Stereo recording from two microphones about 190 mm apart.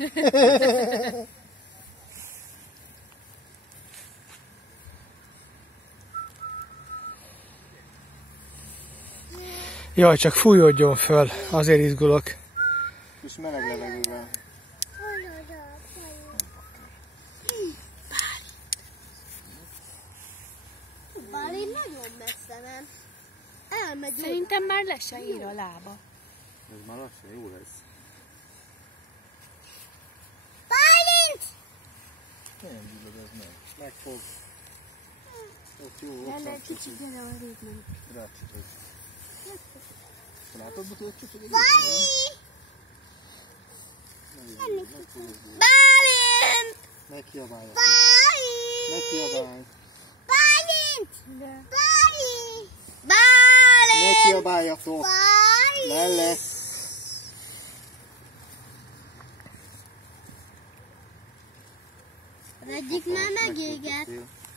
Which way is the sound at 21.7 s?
55° left (ahead or behind).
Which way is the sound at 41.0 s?
30° left (ahead or behind).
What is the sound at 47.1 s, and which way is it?
Speech, 20° left (ahead or behind).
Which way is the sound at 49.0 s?
65° left (ahead or behind).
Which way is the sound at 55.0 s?
65° left (ahead or behind).